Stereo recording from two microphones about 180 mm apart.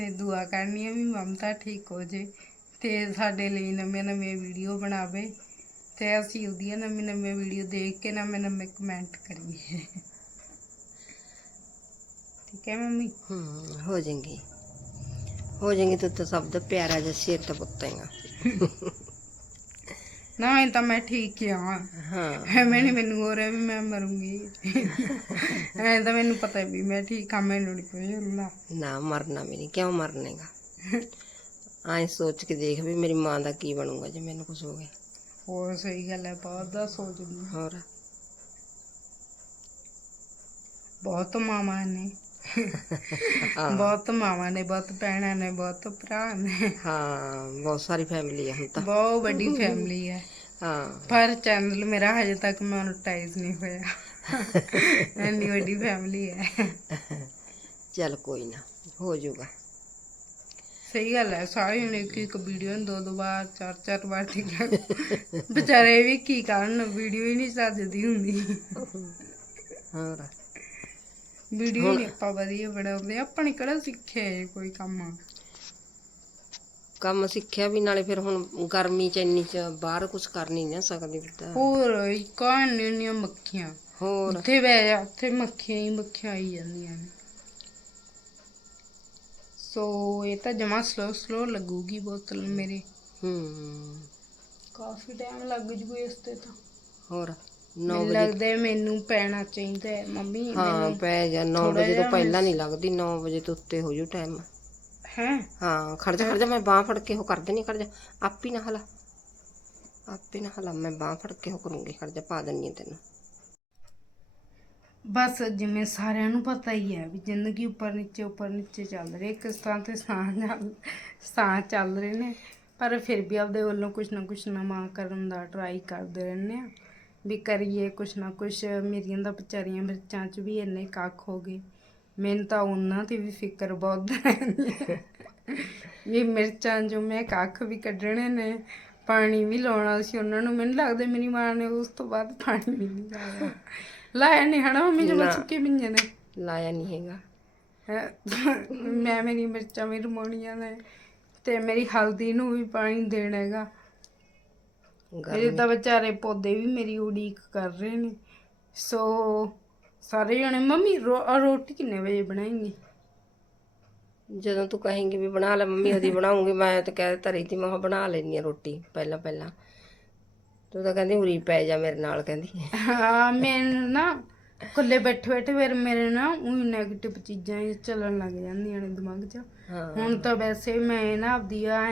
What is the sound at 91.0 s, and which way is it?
A woman's voice, 10° left (ahead or behind).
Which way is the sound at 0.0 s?
Centre (ahead or behind).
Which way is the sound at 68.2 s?
5° left (ahead or behind).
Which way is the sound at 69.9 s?
Centre (ahead or behind).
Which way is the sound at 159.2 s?
5° left (ahead or behind).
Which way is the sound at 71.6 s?
Centre (ahead or behind).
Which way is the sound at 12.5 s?
5° left (ahead or behind).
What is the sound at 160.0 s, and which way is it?
Speech, 5° left (ahead or behind).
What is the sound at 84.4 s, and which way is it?
Speech, 10° left (ahead or behind).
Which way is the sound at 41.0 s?
Centre (ahead or behind).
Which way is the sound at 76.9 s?
5° left (ahead or behind).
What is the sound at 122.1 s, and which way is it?
Speech, 15° right (ahead or behind).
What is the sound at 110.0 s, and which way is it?
Speech, 10° left (ahead or behind).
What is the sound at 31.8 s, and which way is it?
A man's voice, centre (ahead or behind).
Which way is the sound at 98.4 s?
15° left (ahead or behind).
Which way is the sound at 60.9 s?
5° left (ahead or behind).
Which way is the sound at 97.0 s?
5° left (ahead or behind).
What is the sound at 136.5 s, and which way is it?
A woman's voice, centre (ahead or behind).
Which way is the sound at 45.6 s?
5° left (ahead or behind).